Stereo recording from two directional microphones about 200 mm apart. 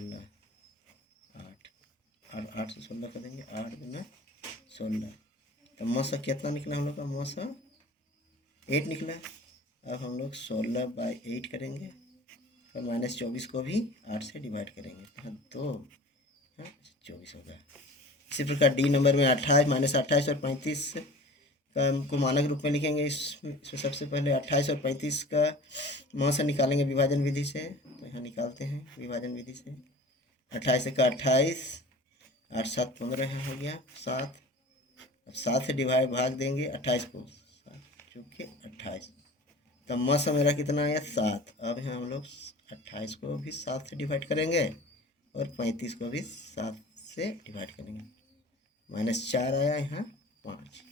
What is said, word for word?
सोलह आठ, अब आठ से सोलह कर देंगे, आठ दुना सोलह। तो मौसा कितना निकला हम लोग का? मौसा एट निकला। अब हम लोग सोलह बाई एट करेंगे और माइनस चौबीस को भी आठ से डिवाइड करेंगे, हाँ दो हाँ चौबीस होगा। इसी प्रकार डी नंबर में अट्ठाईस माइनस अट्ठाईस और पैंतीस का को मानक रूप में लिखेंगे। इसमें सबसे पहले अट्ठाईस और पैंतीस का मौसा निकालेंगे विभाजन विधि से। तो यहाँ निकालते हैं विभाजन विधि से। अट्ठाईस का अट्ठाईस, आठ सात पंद्रह हो गया सात। अब सात से डिवाइड भाग देंगे अट्ठाईस को, सात चौके अट्ठाईस। तब मौसा मेरा कितना आया? सात। अब यहाँ हम लोग अट्ठाईस को भी सात से डिवाइड करेंगे और पैंतीस को भी सात से डिवाइड करेंगे। माइनस चार आया यहाँ पाँच।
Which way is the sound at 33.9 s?
60° left (ahead or behind).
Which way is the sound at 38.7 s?
60° left (ahead or behind).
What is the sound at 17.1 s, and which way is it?
Speech, 60° left (ahead or behind).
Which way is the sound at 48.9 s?
60° left (ahead or behind).